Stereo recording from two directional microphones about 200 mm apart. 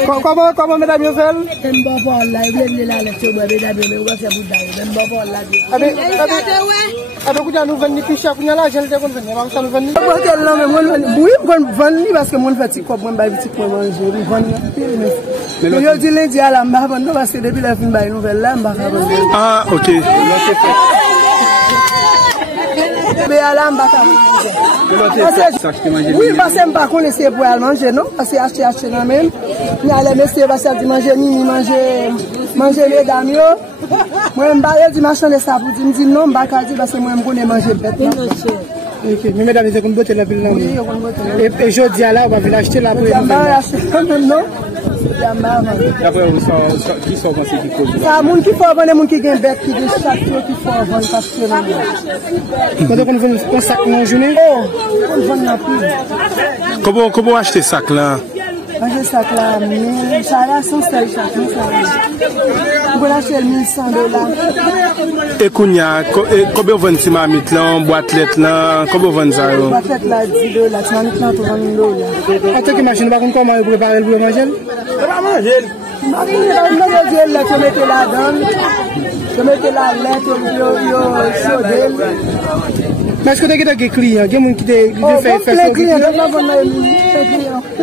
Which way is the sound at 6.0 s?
50° left (ahead or behind).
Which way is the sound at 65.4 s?
5° right (ahead or behind).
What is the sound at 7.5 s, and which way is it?
Speech, 10° left (ahead or behind).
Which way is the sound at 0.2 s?
15° right (ahead or behind).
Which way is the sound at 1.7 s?
55° left (ahead or behind).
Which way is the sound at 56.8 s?
Centre (ahead or behind).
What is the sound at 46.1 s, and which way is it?
Speech, 50° right (ahead or behind).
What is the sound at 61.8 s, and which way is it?
Speech, 50° left (ahead or behind).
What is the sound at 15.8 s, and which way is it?
Speech, 10° right (ahead or behind).